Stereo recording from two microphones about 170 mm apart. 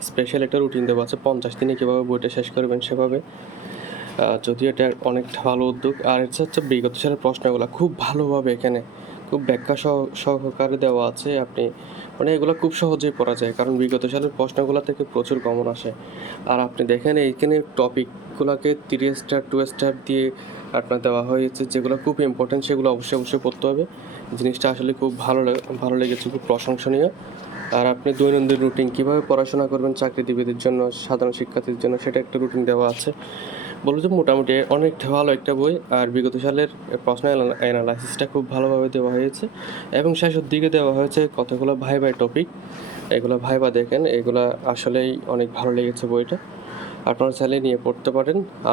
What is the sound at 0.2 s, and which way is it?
Speech, 45° right (ahead or behind).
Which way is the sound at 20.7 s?
25° right (ahead or behind).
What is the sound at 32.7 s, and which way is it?
Speech, 50° right (ahead or behind).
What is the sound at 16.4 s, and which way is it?
Speech, 45° right (ahead or behind).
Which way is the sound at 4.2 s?
45° right (ahead or behind).